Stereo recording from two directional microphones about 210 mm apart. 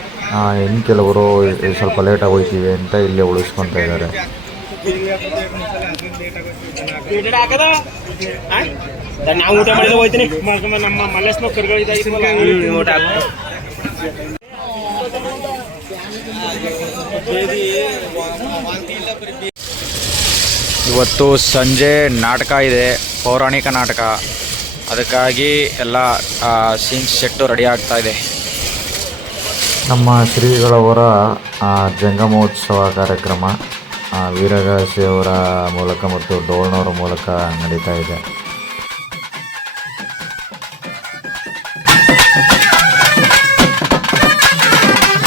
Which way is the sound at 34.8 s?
30° right (ahead or behind).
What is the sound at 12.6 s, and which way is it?
A man's voice, 20° left (ahead or behind).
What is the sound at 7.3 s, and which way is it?
A man's voice, 35° left (ahead or behind).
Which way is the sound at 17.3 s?
30° left (ahead or behind).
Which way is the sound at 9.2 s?
35° left (ahead or behind).